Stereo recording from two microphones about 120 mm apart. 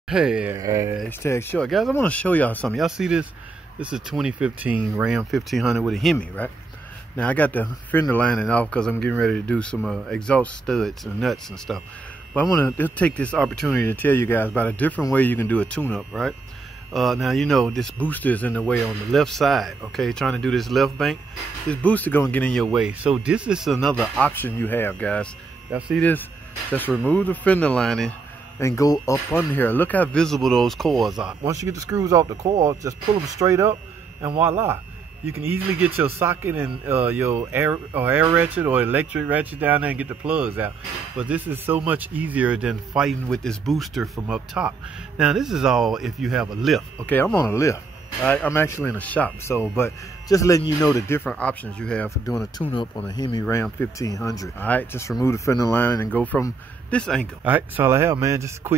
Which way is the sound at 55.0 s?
25° left (ahead or behind).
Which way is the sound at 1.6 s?
Centre (ahead or behind).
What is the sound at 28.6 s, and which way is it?
Speech, 25° left (ahead or behind).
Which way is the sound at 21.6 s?
15° left (ahead or behind).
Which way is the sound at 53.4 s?
15° left (ahead or behind).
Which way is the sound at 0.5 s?
25° right (ahead or behind).